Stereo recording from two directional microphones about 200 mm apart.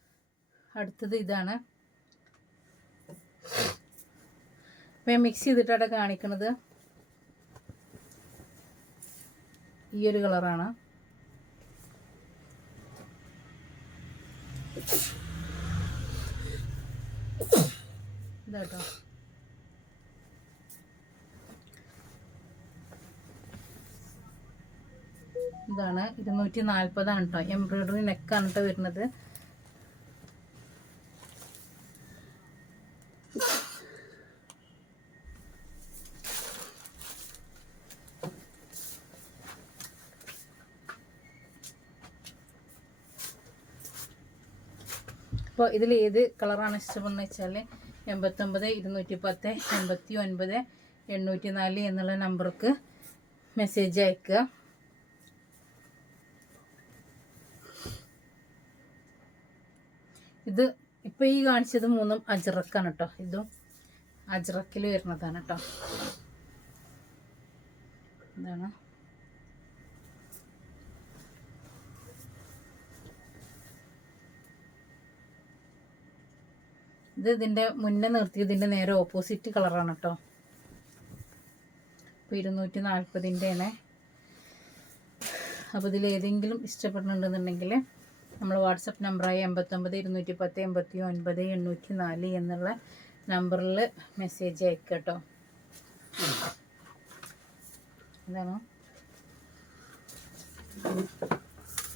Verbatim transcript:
അടുത്തത് ഇതാണ്. അപ്പം ഞാൻ മിക്സ് ചെയ്തിട്ടാണ് കാണിക്കുന്നത്. ഈ ഒരു കളറാണ്. ഇതാട്ടോ. ഇതാണ് ഇരുന്നൂറ്റി നാൽപ്പതാണ് കേട്ടോ. എംബ്രോയ്ഡറി നെക്കാണ് കേട്ടോ വരുന്നത്. അപ്പോൾ ഇതിൽ ഏത് കളറാണ് ഇഷ്ടപ്പെടുന്നത് വെച്ചാൽ എൺപത്തൊമ്പത് ഇരുന്നൂറ്റി പത്ത് എൺപത്തി ഒൻപത് എണ്ണൂറ്റി നാല് എന്നുള്ള നമ്പർക്ക് മെസ്സേജ് അയക്കുക. ഇത് ഇപ്പോൾ ഈ കാണിച്ചത് മൂന്നും അജ്രക്കാണ് കേട്ടോ. ഇതും അജ്രക്കിൽ വരുന്നതാണ് കേട്ടോ. ഇതാണ്. ഇത് ഇതിൻ്റെ മുന്നേ നിർത്തിയതിൻ്റെ നേരെ ഓപ്പോസിറ്റ് കളറാണ് കേട്ടോ. അപ്പോൾ ഇരുന്നൂറ്റി നാൽപ്പതിൻ്റെയാണ്. അപ്പോൾ ഇതിൽ ഏതെങ്കിലും ഇഷ്ടപ്പെടുന്നുണ്ടെന്നുണ്ടെങ്കിൽ നമ്മൾ വാട്സപ്പ് നമ്പറായ എൺപത്തൊമ്പത് ഇരുന്നൂറ്റി പത്ത് എൺപത്തി ഒൻപത് എണ്ണൂറ്റി നാല് എന്നുള്ള നമ്പറിൽ മെസ്സേജ് അയക്കുക കേട്ടോ. ഇതാണോ?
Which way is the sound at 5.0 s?
10° left (ahead or behind).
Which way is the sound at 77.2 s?
15° left (ahead or behind).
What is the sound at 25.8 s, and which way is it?
Speech, 15° left (ahead or behind).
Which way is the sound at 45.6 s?
15° left (ahead or behind).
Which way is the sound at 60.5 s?
15° left (ahead or behind).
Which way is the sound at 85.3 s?
15° left (ahead or behind).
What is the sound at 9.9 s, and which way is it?
Speech, 15° left (ahead or behind).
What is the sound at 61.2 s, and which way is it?
Speech, 10° left (ahead or behind).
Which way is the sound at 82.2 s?
15° left (ahead or behind).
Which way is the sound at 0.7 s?
15° left (ahead or behind).